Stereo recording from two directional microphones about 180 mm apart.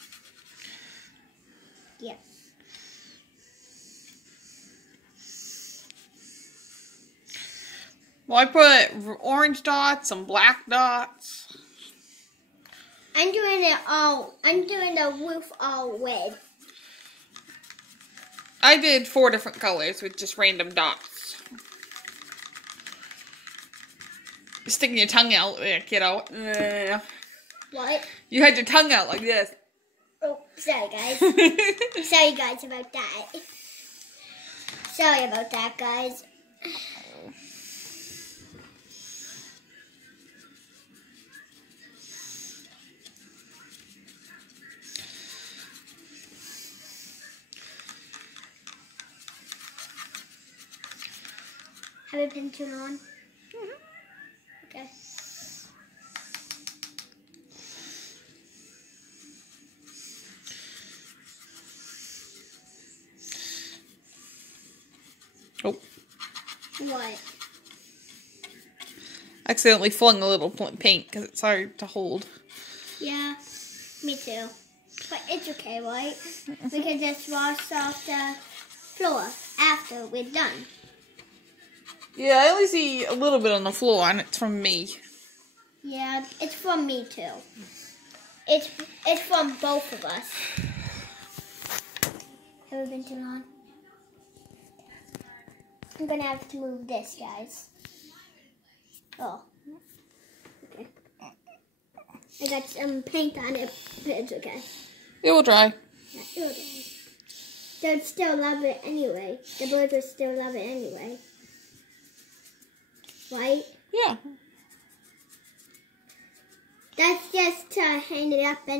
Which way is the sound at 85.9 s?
20° right (ahead or behind).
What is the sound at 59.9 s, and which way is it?
Music, 15° right (ahead or behind).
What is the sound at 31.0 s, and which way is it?
Speech, 5° right (ahead or behind).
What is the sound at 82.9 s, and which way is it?
A child's voice, 15° left (ahead or behind).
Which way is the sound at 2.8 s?
20° right (ahead or behind).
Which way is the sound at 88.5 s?
15° left (ahead or behind).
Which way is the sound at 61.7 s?
15° right (ahead or behind).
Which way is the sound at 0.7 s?
15° right (ahead or behind).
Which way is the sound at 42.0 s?
15° right (ahead or behind).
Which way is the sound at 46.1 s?
20° right (ahead or behind).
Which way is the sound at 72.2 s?
35° right (ahead or behind).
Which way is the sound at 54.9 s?
15° right (ahead or behind).